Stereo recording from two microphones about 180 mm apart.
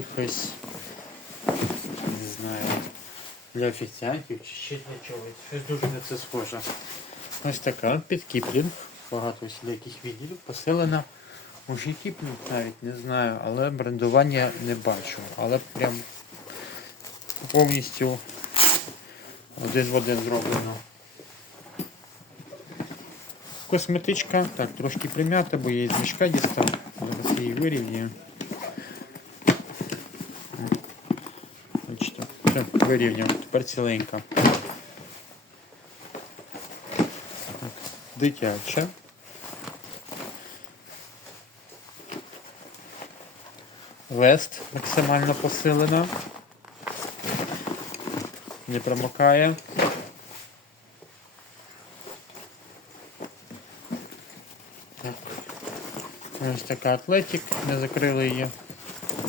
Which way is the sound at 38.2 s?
40° left (ahead or behind).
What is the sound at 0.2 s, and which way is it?
Speech, 50° left (ahead or behind).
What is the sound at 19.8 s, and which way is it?
Speech, 60° left (ahead or behind).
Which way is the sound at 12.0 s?
75° left (ahead or behind).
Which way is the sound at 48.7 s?
40° left (ahead or behind).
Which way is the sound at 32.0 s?
35° left (ahead or behind).